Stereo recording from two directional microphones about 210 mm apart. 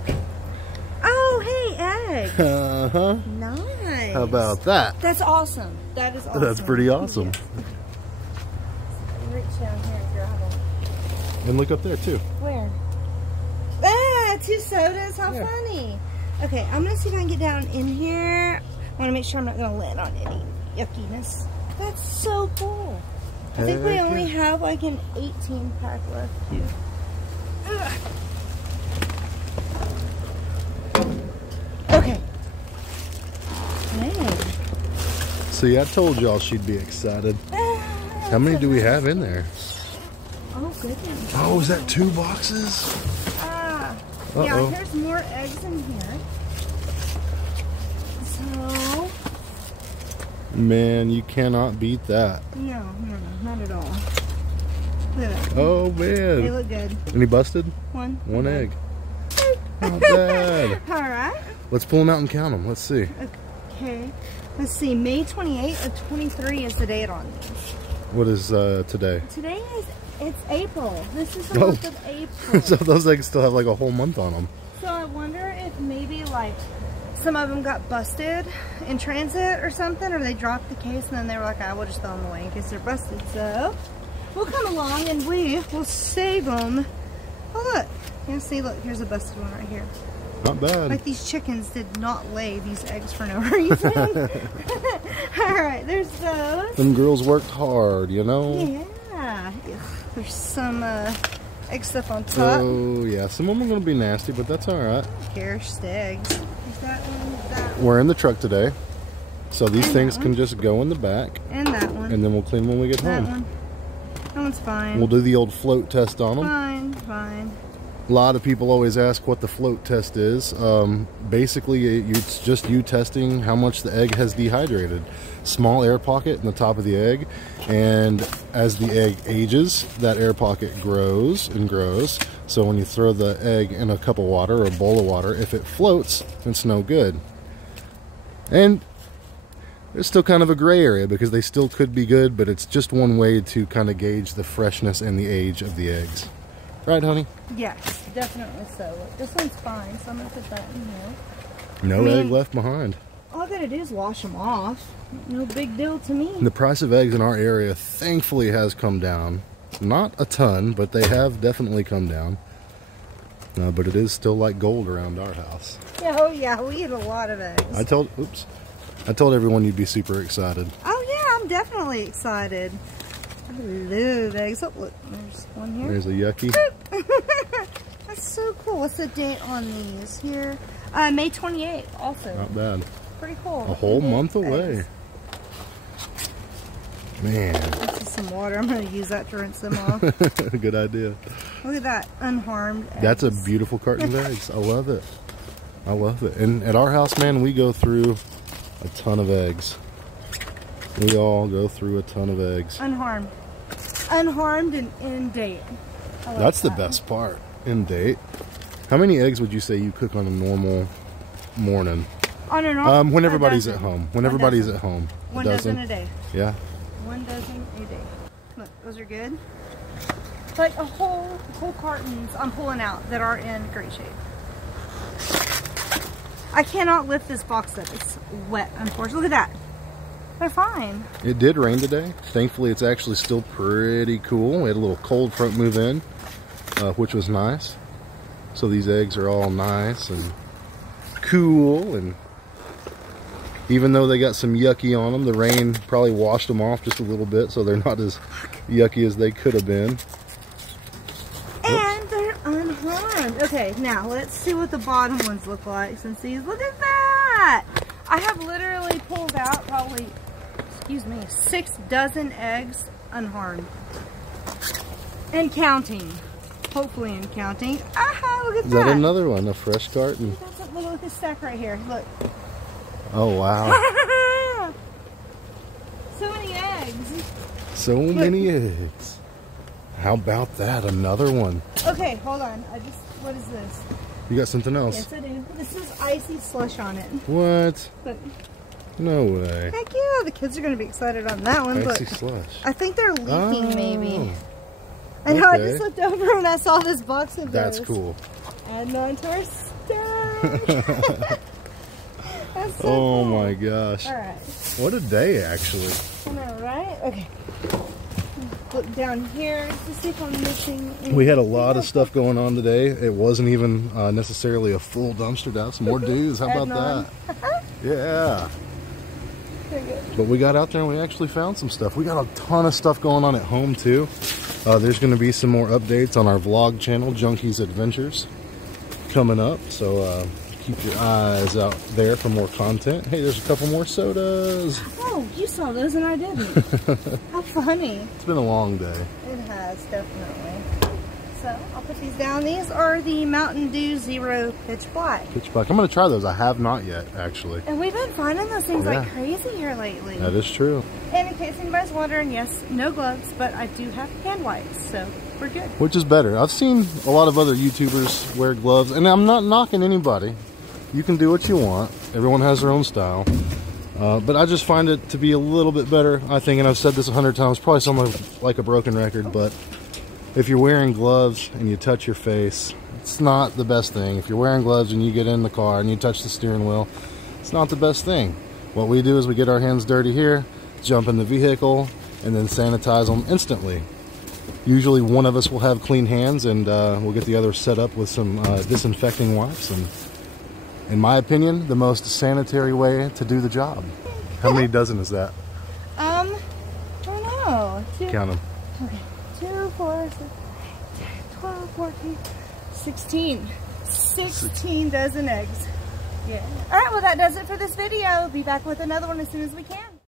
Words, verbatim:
Oh, hey, egg. Uh-huh. Nice. How about that? That's awesome. That is awesome. That's pretty awesome. Yes. Reach down here and grab them. And look up there, too. Where? Ah, two sodas. How yeah. funny. Okay, I'm going to see if I can get down in here. I want to make sure I'm not going to land on any yuckiness. That's so cool. I think we only have like an eighteen pack left too. Ugh. Okay. Dang. See, I told y'all she'd be excited. How many do we have in there? Oh goodness. Oh, is that two boxes? Ah. Uh-oh. Yeah, there's more eggs in here. So. Man, you cannot beat that. No, no, no, not at all. Look at that. Oh, man. They look good. Any busted? One. One egg. Not bad. All right. Let's pull them out and count them. Let's see. Okay. Let's see. May twenty-eighth of twenty-three is the date on these. What is uh, today? Today is, it's April. This is the oh. month of April. So those eggs still have like a whole month on them. So I wonder if maybe like some of them got busted in transit or something, or they dropped the case and then they were like, I will just throw them away in case they're busted. So we'll come along and we will save them. Oh look, you see, look, here's a busted one right here. Not bad. Like these chickens did not lay these eggs for no reason. Alright, there's those. Them girls worked hard, you know? Yeah. There's some uh, egg stuff on top. Oh yeah, some of them are going to be nasty, but that's alright. I don't care, just eggs. That one, that one. We're in the truck today, so these and things can just go in the back. And that one. And then we'll clean them when we get that home. One. That one's fine. We'll do the old float test on them. Fine, fine. A lot of people always ask what the float test is. Um, basically, it's just you testing how much the egg has dehydrated. Small air pocket in the top of the egg, and as the egg ages, that air pocket grows and grows. So when you throw the egg in a cup of water or a bowl of water, if it floats, it's no good. And there's still kind of a gray area because they still could be good, but it's just one way to kind of gauge the freshness and the age of the eggs. Right, honey? Yes, definitely so. Look, this one's fine, so I'm going to put that in here. No I mean, egg left behind. All I got to do is wash them off. No big deal to me. The price of eggs in our area thankfully has come down. Not a ton, but they have definitely come down. Uh, but it is still like gold around our house. Yeah, oh yeah, we eat a lot of eggs. I told, oops, I told everyone you'd be super excited. Oh yeah, I'm definitely excited. I love eggs. Oh, look, there's one here. There's a yucky. That's so cool. What's the date on these here? Uh, May twenty-eighth also. Not bad. Pretty cool. A whole month away. Eggs. Man. This is some water. I'm going to use that to rinse them off. Good idea. Look at that. Unharmed eggs. That's a beautiful carton of eggs. I love it. I love it. And at our house, man, we go through a ton of eggs. We all go through a ton of eggs. Unharmed. Unharmed and in date. That's that. The best part. In date. How many eggs would you say you cook on a normal morning? On and off? Um, when everybody's at home. When everybody's at home. One dozen a day. Yeah. One dozen a day. Look, those are good. Like a whole, whole cartons I'm pulling out that are in great shape. I cannot lift this box up. It's wet, unfortunately. Look at that. They're fine. It did rain today. Thankfully, it's actually still pretty cool. We had a little cold front move in, uh, which was nice. So these eggs are all nice and cool, and even though they got some yucky on them, the rain probably washed them off just a little bit, so they're not as yucky as they could have been. And they're unharmed. Okay, now let's see what the bottom ones look like. Since these, look at that! I have literally pulled out probably, excuse me, six dozen eggs unharmed. And counting. Hopefully and counting. Aha, look at Is that. Is that another one? A fresh carton? That's a, look at this stack right here. Look. Oh, wow. So many eggs. So look. many eggs. How about that? Another one. Okay, hold on. I just, what is this? You got something else? Yes, I do. This is icy slush on it. What? Look. No way. Heck yeah, the kids are going to be excited on that one. Icy but slush. I think they're leaking, oh. maybe. I know, okay. I just looked over and I saw this box of those. That's cool. Adding on to our stash. That's so oh cool. my gosh. All right. What a day, actually. I know, right? Okay. Look down here to see if I'm missing anything. We had a lot of stuff going on today. It wasn't even uh, necessarily a full dumpster dive. Some more dudes. How about that? Yeah. But we got out there and we actually found some stuff. We got a ton of stuff going on at home too. Uh, there's going to be some more updates on our vlog channel, Junkies Adventures, coming up. So uh, keep your eyes out there for more content. Hey, there's a couple more sodas. Oh, you saw those and I didn't. How funny. It's been a long day. It has, definitely. So I'll put these down. These are the Mountain Dew Zero Pitch Black. Pitch Black. I'm going to try those. I have not yet, actually. And we've been finding those things yeah. like crazy here lately. That is true. And in case anybody's wondering, yes, no gloves, but I do have hand wipes, so we're good. Which is better. I've seen a lot of other YouTubers wear gloves, and I'm not knocking anybody. You can do what you want. Everyone has their own style. Uh, but I just find it to be a little bit better, I think, and I've said this a hundred times, probably something like a broken record, but if you're wearing gloves and you touch your face, it's not the best thing. If you're wearing gloves and you get in the car and you touch the steering wheel, it's not the best thing. What we do is we get our hands dirty here, jump in the vehicle, and then sanitize them instantly. Usually one of us will have clean hands, and uh, we'll get the other set up with some uh, disinfecting wipes. And in my opinion, the most sanitary way to do the job. How many dozen is that? Um, I don't know. Two. Count them. Okay. two, four, six, twelve, fourteen, sixteen. sixteen dozen eggs. Yeah. Alright, well that does it for this video. Be back with another one as soon as we can.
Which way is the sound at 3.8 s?
50° right (ahead or behind).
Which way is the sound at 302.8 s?
35° right (ahead or behind).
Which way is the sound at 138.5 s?
45° right (ahead or behind).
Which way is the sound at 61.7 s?
50° right (ahead or behind).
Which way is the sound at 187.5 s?
5° right (ahead or behind).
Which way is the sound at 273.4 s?
15° right (ahead or behind).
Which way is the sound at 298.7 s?
30° left (ahead or behind).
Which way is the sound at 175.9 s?
45° right (ahead or behind).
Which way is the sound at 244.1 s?
20° right (ahead or behind).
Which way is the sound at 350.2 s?
25° left (ahead or behind).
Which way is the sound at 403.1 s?
40° right (ahead or behind).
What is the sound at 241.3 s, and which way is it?
Speech, 10° right (ahead or behind).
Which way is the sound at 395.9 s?
20° right (ahead or behind).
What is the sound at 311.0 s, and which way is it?
Speech, 40° left (ahead or behind).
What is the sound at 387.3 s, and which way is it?
Speech, 35° left (ahead or behind).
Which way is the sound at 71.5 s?
40° right (ahead or behind).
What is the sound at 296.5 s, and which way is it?
Speech, 20° left (ahead or behind).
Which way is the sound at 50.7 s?
35° right (ahead or behind).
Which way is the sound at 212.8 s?
45° right (ahead or behind).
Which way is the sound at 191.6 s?
10° left (ahead or behind).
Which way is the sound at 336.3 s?
25° left (ahead or behind).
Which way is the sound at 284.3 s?
50° right (ahead or behind).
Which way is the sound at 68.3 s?
45° right (ahead or behind).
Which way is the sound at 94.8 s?
5° right (ahead or behind).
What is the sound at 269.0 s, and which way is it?
Speech, 25° right (ahead or behind).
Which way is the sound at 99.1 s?
5° left (ahead or behind).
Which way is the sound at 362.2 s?
30° left (ahead or behind).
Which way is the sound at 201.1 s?
35° right (ahead or behind).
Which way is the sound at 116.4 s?
5° right (ahead or behind).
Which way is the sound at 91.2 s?
Centre (ahead or behind).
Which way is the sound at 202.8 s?
10° left (ahead or behind).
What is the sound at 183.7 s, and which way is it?
Speech, 50° right (ahead or behind).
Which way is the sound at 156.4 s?
50° right (ahead or behind).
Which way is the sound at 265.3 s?
15° right (ahead or behind).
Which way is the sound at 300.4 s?
40° right (ahead or behind).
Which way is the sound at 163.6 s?
45° right (ahead or behind).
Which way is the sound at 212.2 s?
10° left (ahead or behind).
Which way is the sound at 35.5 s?
45° left (ahead or behind).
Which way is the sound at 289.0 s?
40° right (ahead or behind).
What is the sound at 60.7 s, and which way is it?
Speech, centre (ahead or behind).